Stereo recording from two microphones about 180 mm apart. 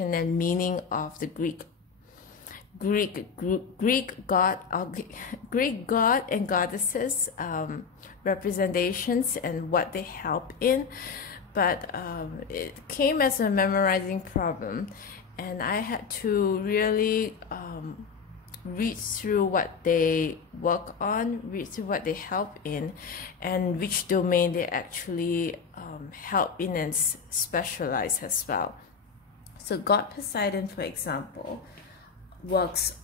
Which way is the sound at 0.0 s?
55° left (ahead or behind).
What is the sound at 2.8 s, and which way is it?
A woman's voice, 50° left (ahead or behind).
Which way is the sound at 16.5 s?
55° left (ahead or behind).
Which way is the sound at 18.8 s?
50° left (ahead or behind).